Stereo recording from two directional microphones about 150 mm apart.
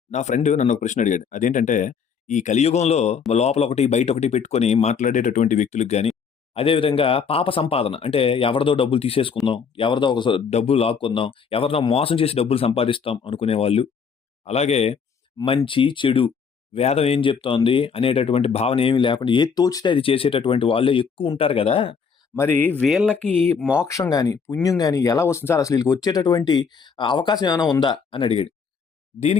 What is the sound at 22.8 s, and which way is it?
Mantra, centre (ahead or behind).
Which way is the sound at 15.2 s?
35° left (ahead or behind).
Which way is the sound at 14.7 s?
45° left (ahead or behind).